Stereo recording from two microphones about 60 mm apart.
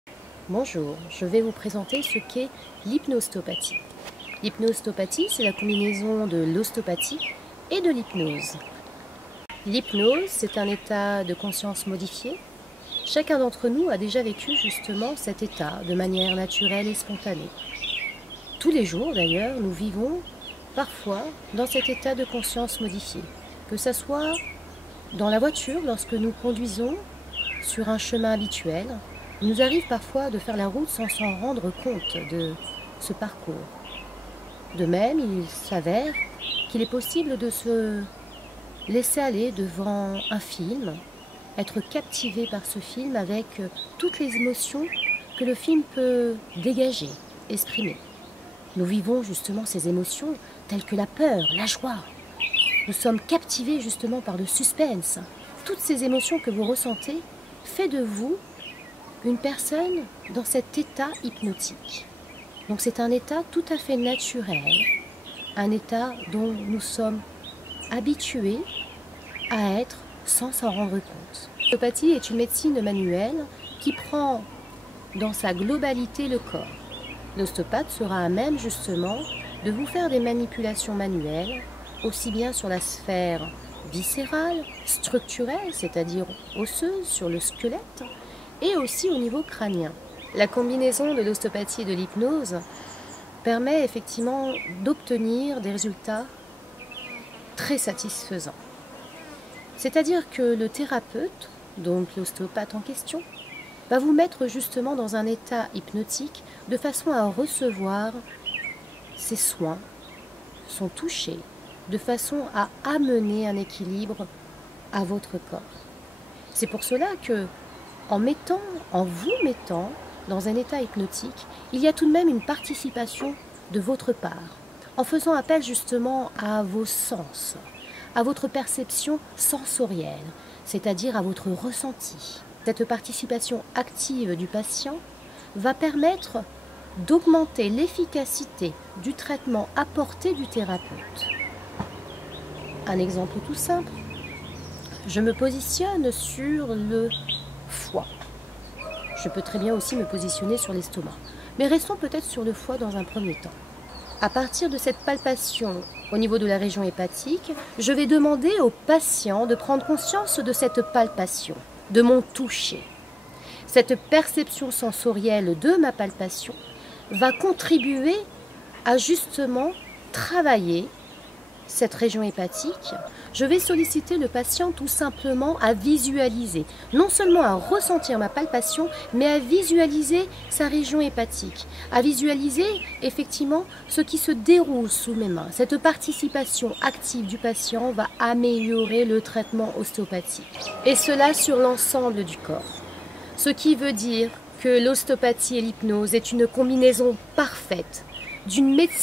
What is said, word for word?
Bonjour, je vais vous présenter ce qu'est l'hypnostopathie. L'hypnostopathie, c'est la combinaison de l'ostéopathie et de l'hypnose. L'hypnose, c'est un état de conscience modifié. Chacun d'entre nous a déjà vécu justement cet état de manière naturelle et spontanée. Tous les jours d'ailleurs, nous vivons parfois dans cet état de conscience modifié, que ce soit dans la voiture lorsque nous conduisons sur un chemin habituel. Il nous arrive parfois de faire la route sans s'en rendre compte de ce parcours. De même, il s'avère qu'il est possible de se laisser aller devant un film, être captivé par ce film avec toutes les émotions que le film peut dégager, exprimer. Nous vivons justement ces émotions telles que la peur, la joie. Nous sommes captivés justement par le suspense. Toutes ces émotions que vous ressentez fait de vous une personne dans cet état hypnotique. Donc c'est un état tout à fait naturel, un état dont nous sommes habitués à être sans s'en rendre compte. L'ostéopathie est une médecine manuelle qui prend dans sa globalité le corps. L'ostéopathe sera à même justement de vous faire des manipulations manuelles, aussi bien sur la sphère viscérale, structurelle, c'est-à-dire osseuse, sur le squelette, et aussi au niveau crânien. La combinaison de l'ostéopathie et de l'hypnose permet effectivement d'obtenir des résultats très satisfaisants. C'est-à-dire que le thérapeute, donc l'ostéopathe en question, va vous mettre justement dans un état hypnotique de façon à recevoir ses soins, son toucher, de façon à amener un équilibre à votre corps. C'est pour cela que En, mettant, en vous mettant dans un état hypnotique, il y a tout de même une participation de votre part, en faisant appel justement à vos sens, à votre perception sensorielle, c'est-à-dire à votre ressenti. Cette participation active du patient va permettre d'augmenter l'efficacité du traitement apporté du thérapeute. Un exemple tout simple, je me positionne sur le foie. Je peux très bien aussi me positionner sur l'estomac. Mais restons peut-être sur le foie dans un premier temps. À partir de cette palpation au niveau de la région hépatique, je vais demander au patient de prendre conscience de cette palpation, de mon toucher. Cette perception sensorielle de ma palpation va contribuer à justement travailler cette région hépatique. Je vais solliciter le patient tout simplement à visualiser, non seulement à ressentir ma palpation, mais à visualiser sa région hépatique, à visualiser effectivement ce qui se déroule sous mes mains. Cette participation active du patient va améliorer le traitement ostéopathique, et cela sur l'ensemble du corps. Ce qui veut dire que l'ostéopathie et l'hypnose est une combinaison parfaite d'une médecine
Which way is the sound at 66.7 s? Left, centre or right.
Centre.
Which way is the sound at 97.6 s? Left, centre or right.
Centre.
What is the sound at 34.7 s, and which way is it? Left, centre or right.
Speech, centre.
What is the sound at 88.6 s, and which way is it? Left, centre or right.
A woman's voice, centre.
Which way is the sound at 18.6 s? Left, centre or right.
Centre.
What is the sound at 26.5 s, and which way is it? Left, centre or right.
Speech, centre.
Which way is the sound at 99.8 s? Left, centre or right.
Centre.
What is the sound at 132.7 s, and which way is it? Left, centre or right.
Speech, centre.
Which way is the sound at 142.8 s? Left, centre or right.
Centre.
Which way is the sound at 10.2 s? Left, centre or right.
Centre.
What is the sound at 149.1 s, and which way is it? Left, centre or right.
Speech, centre.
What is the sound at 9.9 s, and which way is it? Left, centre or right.
Speech, centre.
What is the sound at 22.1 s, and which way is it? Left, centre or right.
Speech, centre.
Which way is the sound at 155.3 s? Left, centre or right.
Centre.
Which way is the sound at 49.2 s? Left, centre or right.
Centre.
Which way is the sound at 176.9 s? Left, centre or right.
Centre.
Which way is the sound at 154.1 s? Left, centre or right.
Centre.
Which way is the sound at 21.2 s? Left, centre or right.
Centre.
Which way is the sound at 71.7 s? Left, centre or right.
Centre.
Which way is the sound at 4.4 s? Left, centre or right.
Centre.